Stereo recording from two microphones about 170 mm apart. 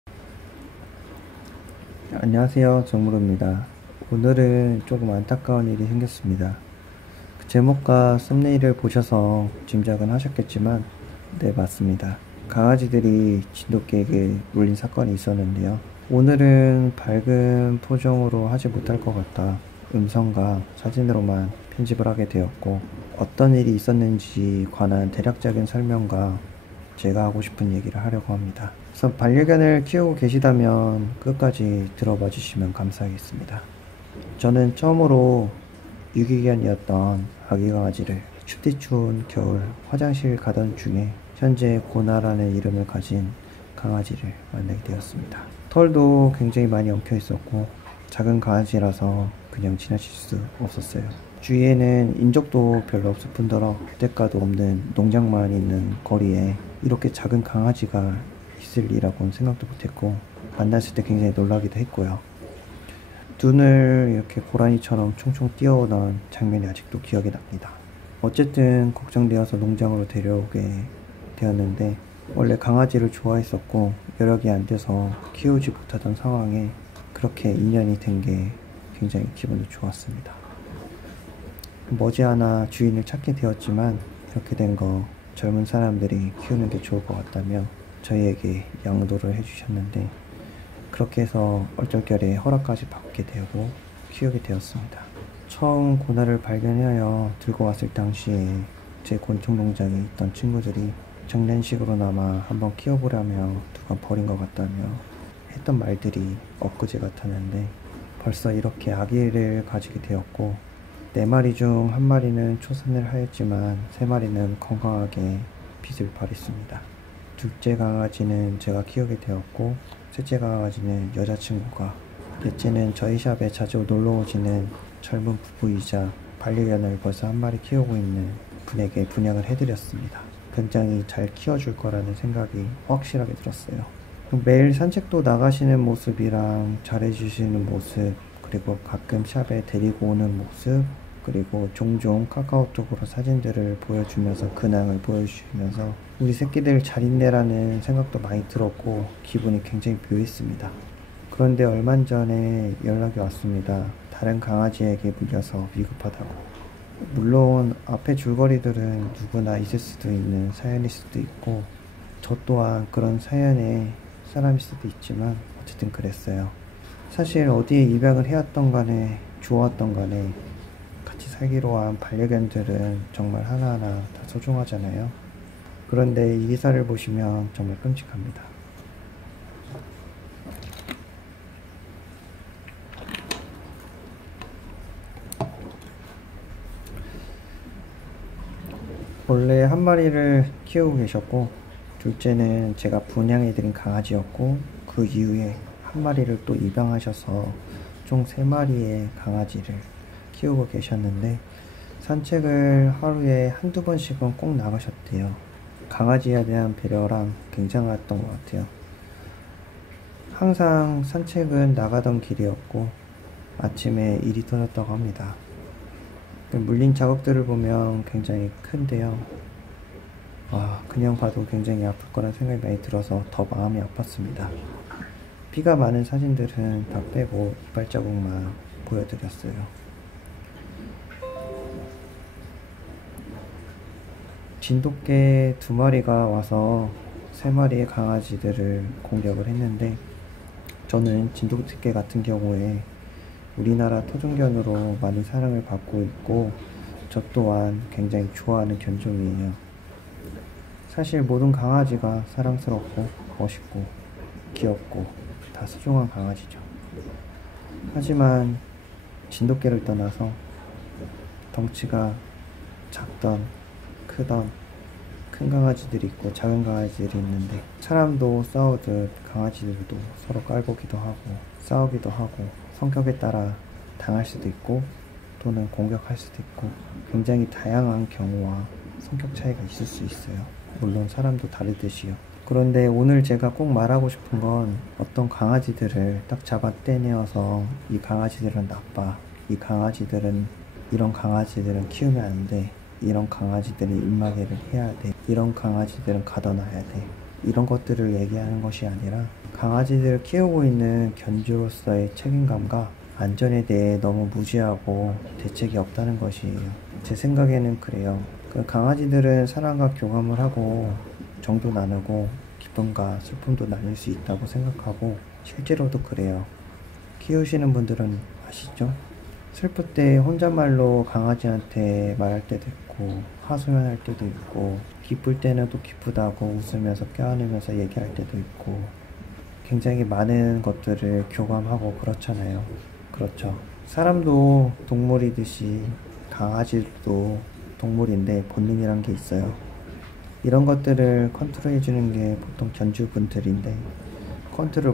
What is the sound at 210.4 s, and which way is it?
Speech, 55° left (ahead or behind).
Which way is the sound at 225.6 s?
55° left (ahead or behind).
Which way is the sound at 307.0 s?
50° left (ahead or behind).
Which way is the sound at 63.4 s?
55° left (ahead or behind).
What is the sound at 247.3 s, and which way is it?
Speech, 55° left (ahead or behind).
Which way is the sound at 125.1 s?
50° left (ahead or behind).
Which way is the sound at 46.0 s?
55° left (ahead or behind).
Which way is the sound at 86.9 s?
50° left (ahead or behind).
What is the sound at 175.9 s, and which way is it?
Speech, 50° left (ahead or behind).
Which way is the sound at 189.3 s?
55° left (ahead or behind).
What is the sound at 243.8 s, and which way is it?
Speech, 55° left (ahead or behind).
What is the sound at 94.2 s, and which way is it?
Speech, 50° left (ahead or behind).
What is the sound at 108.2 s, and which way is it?
Speech, 55° left (ahead or behind).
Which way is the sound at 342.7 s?
55° left (ahead or behind).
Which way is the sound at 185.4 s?
15° right (ahead or behind).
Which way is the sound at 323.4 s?
50° left (ahead or behind).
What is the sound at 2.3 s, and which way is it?
Speech, 55° left (ahead or behind).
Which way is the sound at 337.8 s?
50° left (ahead or behind).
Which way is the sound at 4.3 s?
55° left (ahead or behind).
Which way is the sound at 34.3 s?
55° left (ahead or behind).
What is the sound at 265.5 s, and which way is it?
Speech, 55° left (ahead or behind).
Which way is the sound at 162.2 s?
55° left (ahead or behind).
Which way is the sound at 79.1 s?
55° left (ahead or behind).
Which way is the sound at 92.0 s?
55° left (ahead or behind).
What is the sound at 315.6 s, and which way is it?
Speech, 50° left (ahead or behind).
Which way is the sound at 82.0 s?
55° left (ahead or behind).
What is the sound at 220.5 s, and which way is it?
Speech, 55° left (ahead or behind).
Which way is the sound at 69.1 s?
55° left (ahead or behind).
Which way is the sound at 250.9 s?
50° left (ahead or behind).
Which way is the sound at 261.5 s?
55° left (ahead or behind).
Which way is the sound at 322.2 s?
55° left (ahead or behind).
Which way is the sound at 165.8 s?
55° left (ahead or behind).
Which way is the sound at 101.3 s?
55° left (ahead or behind).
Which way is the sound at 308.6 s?
50° left (ahead or behind).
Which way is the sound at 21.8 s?
55° left (ahead or behind).